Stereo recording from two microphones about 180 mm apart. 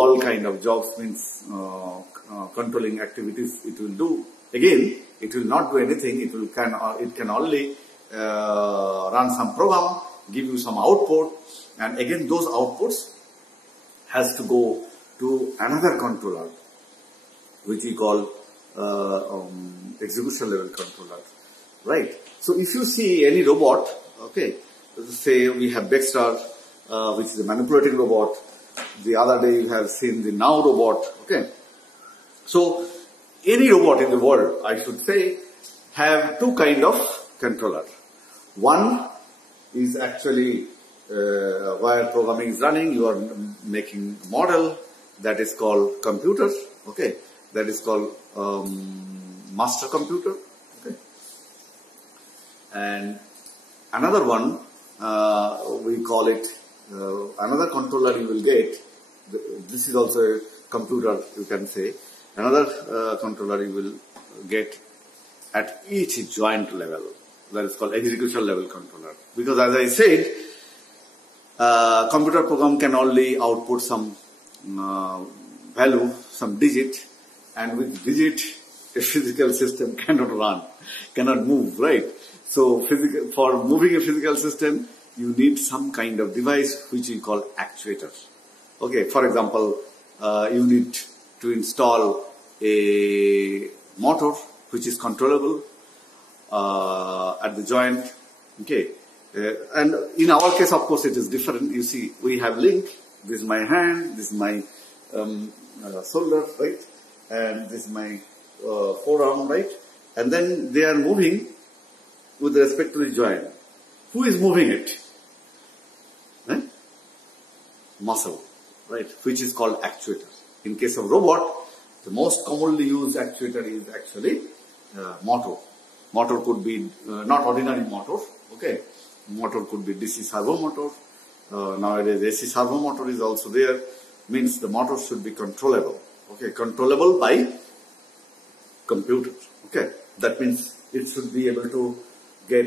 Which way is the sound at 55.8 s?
20° right (ahead or behind).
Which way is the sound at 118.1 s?
Centre (ahead or behind).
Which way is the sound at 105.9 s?
15° right (ahead or behind).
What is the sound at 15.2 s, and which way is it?
A man's voice, 15° right (ahead or behind).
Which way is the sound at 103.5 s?
10° right (ahead or behind).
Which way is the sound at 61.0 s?
5° left (ahead or behind).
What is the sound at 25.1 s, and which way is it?
Speech, centre (ahead or behind).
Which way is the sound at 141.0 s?
15° right (ahead or behind).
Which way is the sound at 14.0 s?
5° right (ahead or behind).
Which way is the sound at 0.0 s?
5° right (ahead or behind).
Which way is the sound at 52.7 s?
5° right (ahead or behind).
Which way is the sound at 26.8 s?
10° right (ahead or behind).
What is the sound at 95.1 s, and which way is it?
Speech, centre (ahead or behind).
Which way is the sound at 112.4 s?
Centre (ahead or behind).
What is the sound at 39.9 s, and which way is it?
A man's voice, 20° right (ahead or behind).